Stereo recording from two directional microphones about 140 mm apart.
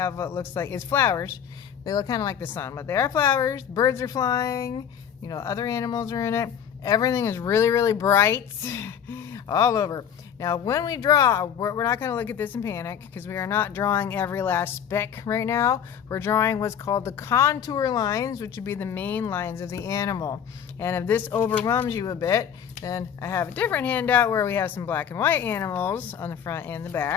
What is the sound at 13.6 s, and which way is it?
Speech, 20° left (ahead or behind).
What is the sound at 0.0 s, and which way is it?
A man's voice, 20° left (ahead or behind).